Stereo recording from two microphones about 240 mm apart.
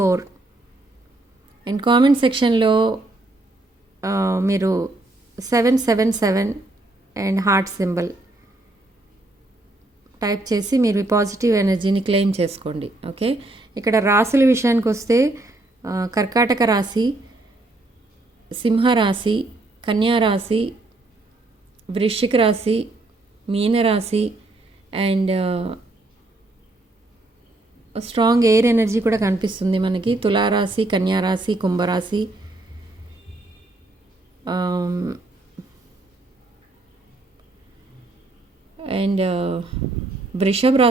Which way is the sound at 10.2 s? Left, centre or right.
Centre.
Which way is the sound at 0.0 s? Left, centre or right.
Centre.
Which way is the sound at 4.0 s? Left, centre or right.
Centre.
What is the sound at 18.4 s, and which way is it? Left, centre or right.
A woman's voice, right.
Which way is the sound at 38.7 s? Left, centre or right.
Right.